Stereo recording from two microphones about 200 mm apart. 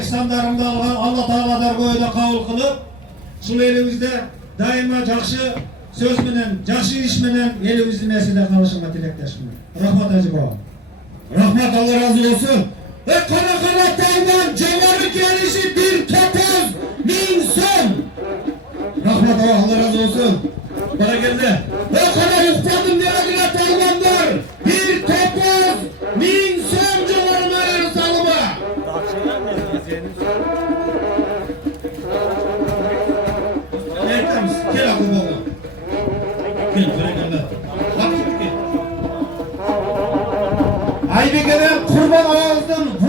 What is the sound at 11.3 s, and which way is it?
A man's voice, 55° right (ahead or behind).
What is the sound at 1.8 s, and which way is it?
Speech, 30° right (ahead or behind).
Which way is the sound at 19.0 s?
60° right (ahead or behind).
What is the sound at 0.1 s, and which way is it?
Speech, 15° right (ahead or behind).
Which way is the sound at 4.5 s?
60° right (ahead or behind).